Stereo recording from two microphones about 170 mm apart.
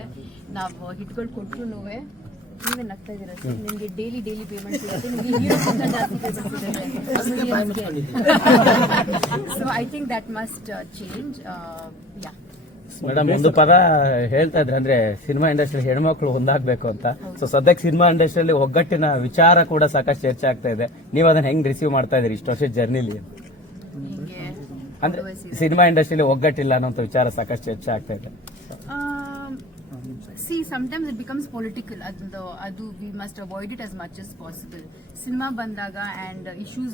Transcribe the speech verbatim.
ನಾವು ಹಿಟ್ಗಳು ಕೊಟ್ಟರು ನೀವೇ ನಗ್ತಾ ಇದ್ದೀರಾ ಸರ್, ನಿಮಗೆ ಡೈಲಿ ಡೈಲಿ ಪೇಮೆಂಟ್ ಇರುತ್ತೆ, ನಿಮಗೆ ಹೀರೋಕ್ಕಿಂತ ಜಾಸ್ತಿ ಪೇಮೆಂಟ್ ಇರುತ್ತೆ. So I think that must change. Yeah madam, ಒಂದು ಪದ ಹೇಳ್ತಾ ಇದ್ರೆ ಅಂದ್ರೆ ಸಿನಿಮಾ ಇಂಡಸ್ಟ್ರಿ ಹೆಣ್ಮಕ್ಳು ಒಂದಾಗಬೇಕು ಅಂತ. ಸೊ ಸದ್ಯಕ್ಕೆ ಸಿನಿಮಾ ಇಂಡಸ್ಟ್ರಿಯಲ್ಲಿ ಒಗ್ಗಟ್ಟಿನ ವಿಚಾರ ಕೂಡ ಸಾಕಷ್ಟು ಚರ್ಚೆ ಆಗ್ತಾ ಇದೆ. ನೀವು ಅದನ್ನ ಹೆಂಗ್ ರಿಸೀವ್ ಮಾಡ್ತಾ ಇದ್ರಿ ಇಷ್ಟು ವರ್ಷದ ಜರ್ನಿಲಿ? ಅಂದ್ರೆ ಸಿನಿಮಾ ಇಂಡಸ್ಟ್ರಿಯಲ್ಲಿ ಒಗ್ಗಟ್ಟಿಲ್ಲ ಅನ್ನೋ ವಿಚಾರ ಸಾಕಷ್ಟು ಚರ್ಚೆ ಆಗ್ತಾ ಇದೆ. See, sometimes it becomes political. Adu, we must avoid it as much as possible. Cinema bandaga and issues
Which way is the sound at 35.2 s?
15° left (ahead or behind).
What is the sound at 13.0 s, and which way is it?
Speech, 50° left (ahead or behind).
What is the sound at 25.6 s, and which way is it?
Speech, 50° left (ahead or behind).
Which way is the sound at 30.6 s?
10° left (ahead or behind).